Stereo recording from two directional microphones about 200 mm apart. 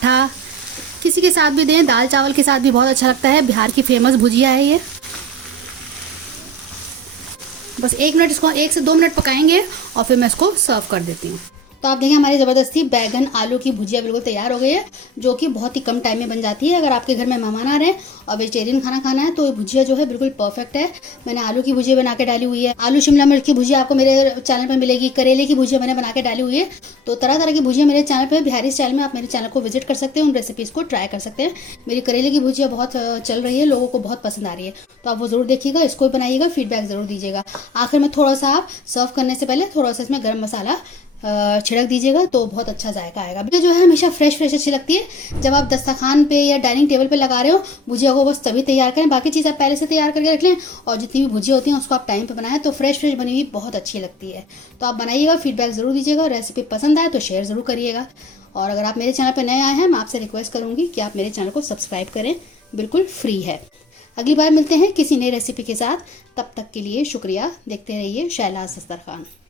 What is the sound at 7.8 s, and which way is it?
A woman's voice, 45° right (ahead or behind).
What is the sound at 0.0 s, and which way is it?
A woman's voice, 60° right (ahead or behind).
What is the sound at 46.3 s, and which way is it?
A woman's voice, 35° left (ahead or behind).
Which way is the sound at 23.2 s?
40° left (ahead or behind).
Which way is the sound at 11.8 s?
35° left (ahead or behind).